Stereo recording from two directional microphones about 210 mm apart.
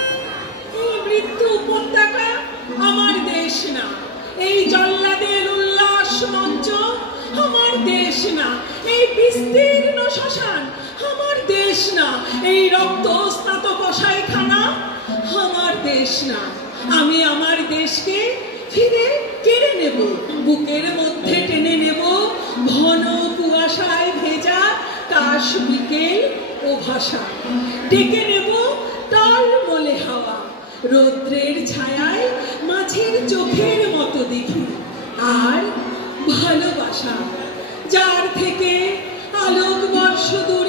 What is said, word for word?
মৃত্যু উপত্যকা আমার দেশ না, এই জল্লাদের উল্লাস মঞ্চ আমার দেশ না, এই বিস্তীর্ণ শ্মশান আমার দেশ না, এই রক্তস্নাত কসাইখানা আমার দেশ না। আমি আমার দেশকে ফিরে কেড়ে নেব, বুকের মধ্যে টেনে নেব ঘন কুয়াশায় ভেজা কাশ বিকেল ও ভাষা, ডেকে নেব তাল মলে হাওয়া, রৌদ্রের ছায়ায় মাছের চোখের মতো দেখি। আর ভালোবাসা যার থেকে আলোক বর্ষ দূরে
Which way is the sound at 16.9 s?
55° left (ahead or behind).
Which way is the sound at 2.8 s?
55° left (ahead or behind).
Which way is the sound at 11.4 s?
55° left (ahead or behind).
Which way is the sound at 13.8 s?
55° left (ahead or behind).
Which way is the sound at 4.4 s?
55° left (ahead or behind).